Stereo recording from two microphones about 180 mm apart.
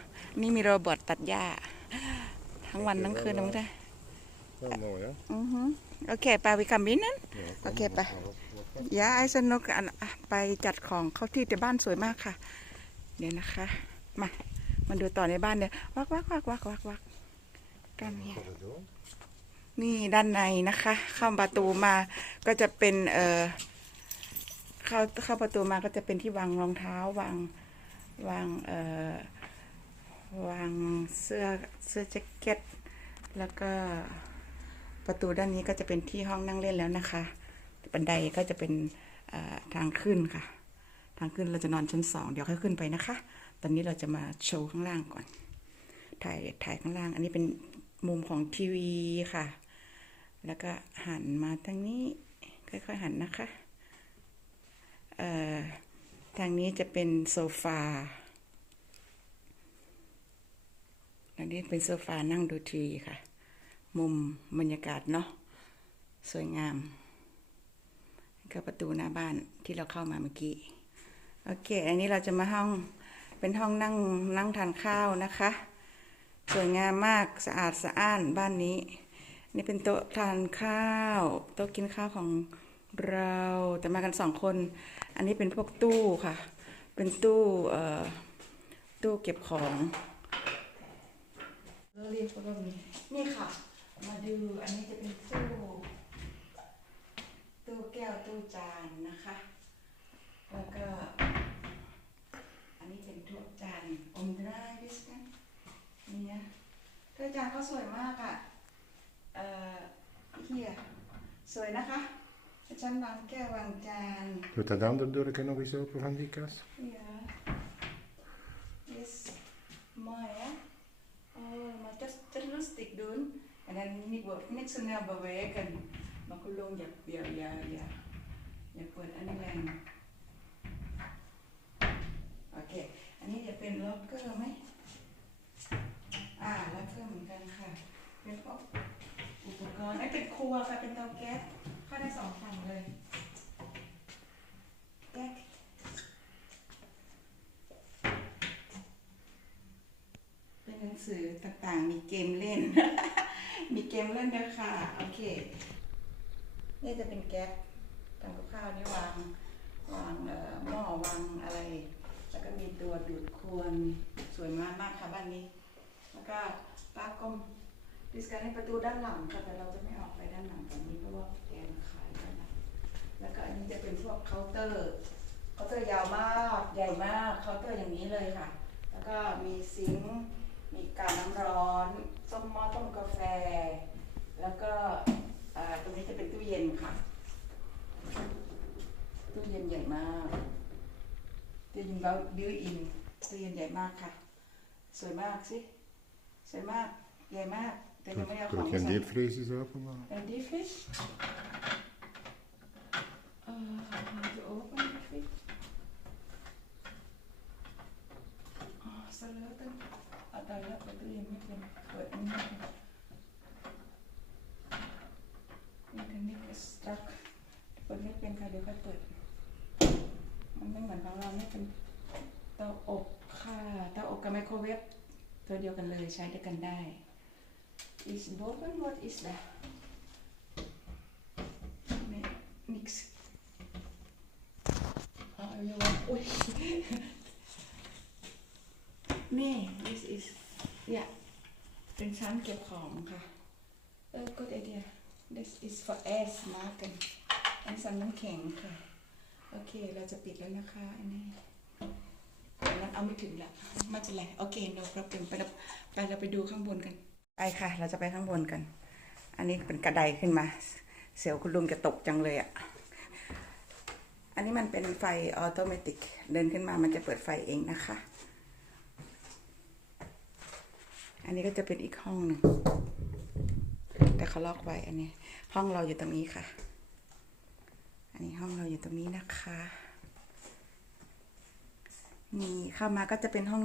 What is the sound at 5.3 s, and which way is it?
Speech, 15° left (ahead or behind).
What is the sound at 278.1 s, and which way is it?
Speech, centre (ahead or behind).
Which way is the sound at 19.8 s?
5° left (ahead or behind).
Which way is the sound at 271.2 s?
10° left (ahead or behind).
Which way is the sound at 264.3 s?
15° left (ahead or behind).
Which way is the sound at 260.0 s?
10° left (ahead or behind).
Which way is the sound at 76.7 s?
10° left (ahead or behind).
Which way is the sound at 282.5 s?
10° left (ahead or behind).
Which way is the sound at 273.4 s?
45° right (ahead or behind).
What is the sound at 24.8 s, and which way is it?
Speech, 10° left (ahead or behind).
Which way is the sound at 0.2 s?
Centre (ahead or behind).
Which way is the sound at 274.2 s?
Centre (ahead or behind).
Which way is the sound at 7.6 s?
20° left (ahead or behind).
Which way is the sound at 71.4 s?
5° left (ahead or behind).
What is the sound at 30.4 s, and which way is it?
Speech, 5° left (ahead or behind).